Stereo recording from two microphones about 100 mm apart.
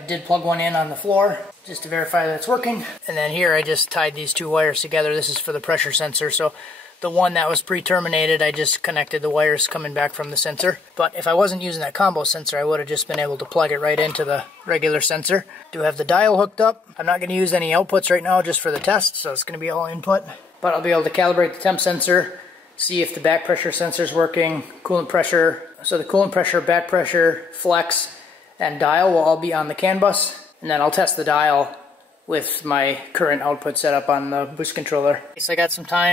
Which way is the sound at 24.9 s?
15° left (ahead or behind).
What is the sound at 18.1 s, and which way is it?
Speech, 10° left (ahead or behind).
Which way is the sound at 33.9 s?
20° right (ahead or behind).